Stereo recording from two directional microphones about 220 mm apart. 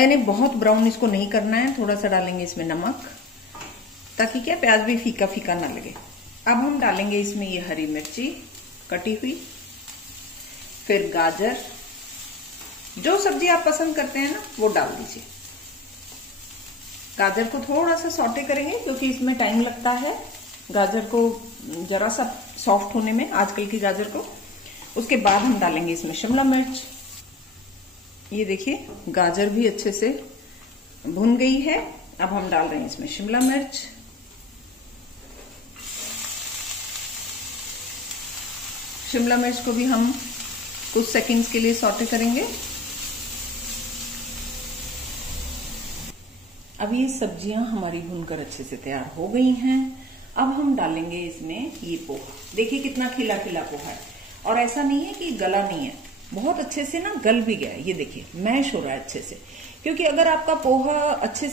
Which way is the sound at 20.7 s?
20° left (ahead or behind).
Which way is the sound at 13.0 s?
45° left (ahead or behind).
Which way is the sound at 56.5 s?
35° right (ahead or behind).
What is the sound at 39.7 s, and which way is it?
Speech, 40° left (ahead or behind).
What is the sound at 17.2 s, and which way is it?
A woman's voice, 50° left (ahead or behind).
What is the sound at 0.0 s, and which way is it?
A woman's voice, 45° left (ahead or behind).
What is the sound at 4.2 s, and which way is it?
A woman's voice, 40° left (ahead or behind).